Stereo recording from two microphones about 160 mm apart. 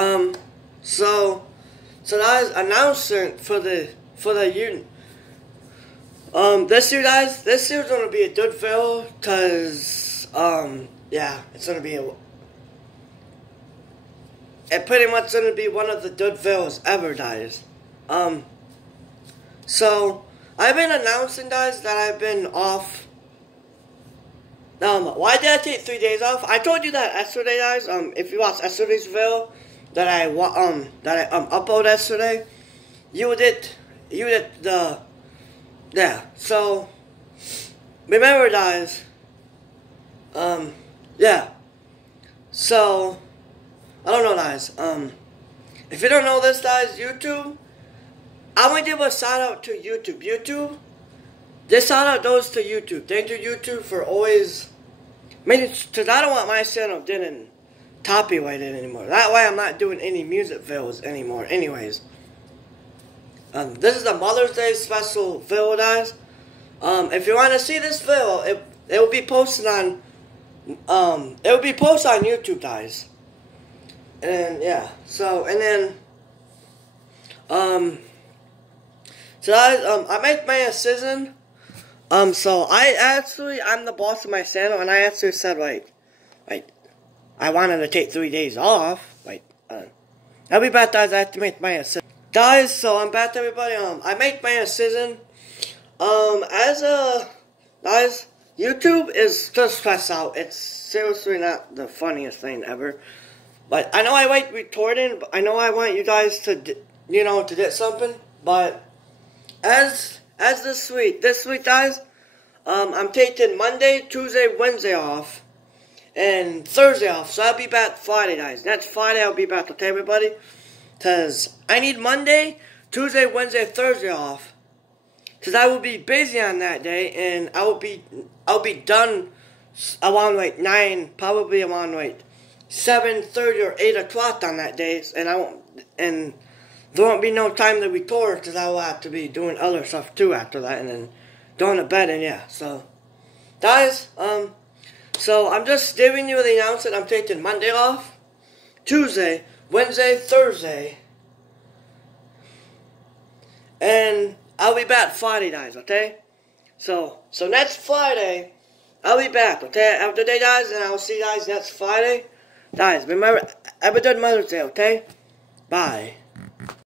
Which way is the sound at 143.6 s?
Centre (ahead or behind).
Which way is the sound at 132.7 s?
5° right (ahead or behind).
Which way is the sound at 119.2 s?
10° left (ahead or behind).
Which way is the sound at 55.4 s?
10° left (ahead or behind).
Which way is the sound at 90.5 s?
10° left (ahead or behind).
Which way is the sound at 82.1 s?
20° left (ahead or behind).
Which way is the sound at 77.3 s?
5° left (ahead or behind).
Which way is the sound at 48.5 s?
5° left (ahead or behind).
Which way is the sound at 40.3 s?
5° right (ahead or behind).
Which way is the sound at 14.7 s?
5° left (ahead or behind).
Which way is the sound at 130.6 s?
10° left (ahead or behind).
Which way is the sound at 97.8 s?
5° left (ahead or behind).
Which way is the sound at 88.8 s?
15° left (ahead or behind).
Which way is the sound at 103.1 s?
10° left (ahead or behind).